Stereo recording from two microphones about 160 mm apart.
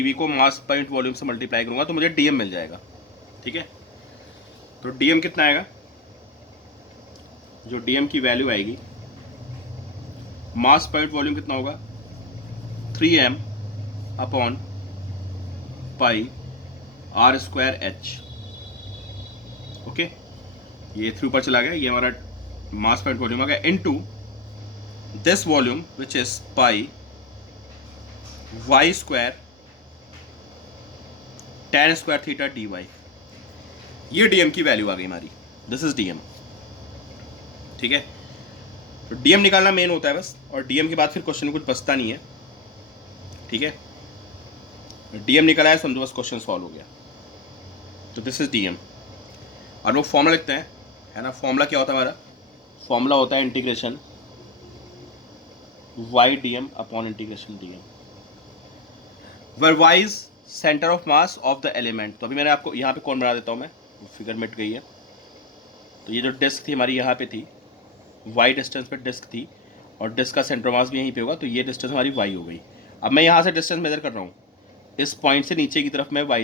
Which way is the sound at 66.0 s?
60° left (ahead or behind).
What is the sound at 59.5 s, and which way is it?
Speech, 90° left.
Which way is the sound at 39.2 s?
80° left.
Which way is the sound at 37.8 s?
90° left.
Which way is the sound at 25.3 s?
90° left.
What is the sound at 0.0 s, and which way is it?
Speech, 65° left (ahead or behind).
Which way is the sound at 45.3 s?
65° left (ahead or behind).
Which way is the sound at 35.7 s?
60° left (ahead or behind).